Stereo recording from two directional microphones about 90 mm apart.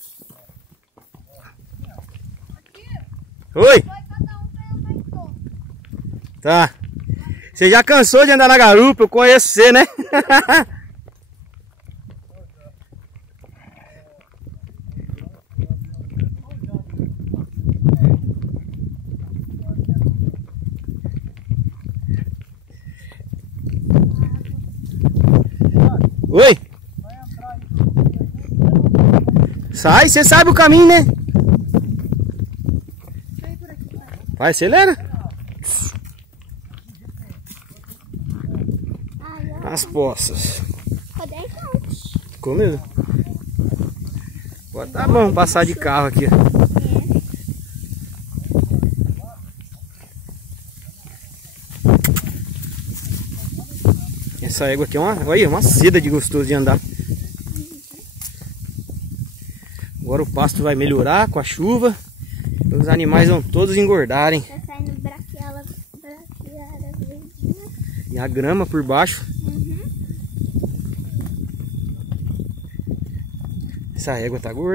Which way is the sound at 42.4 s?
40° right (ahead or behind).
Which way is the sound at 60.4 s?
55° right (ahead or behind).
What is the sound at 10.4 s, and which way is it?
Speech, 30° right (ahead or behind).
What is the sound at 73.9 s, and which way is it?
Speech, 35° right (ahead or behind).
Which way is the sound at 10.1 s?
25° right (ahead or behind).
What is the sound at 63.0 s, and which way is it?
Speech, 40° right (ahead or behind).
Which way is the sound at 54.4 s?
35° right (ahead or behind).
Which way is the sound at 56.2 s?
30° right (ahead or behind).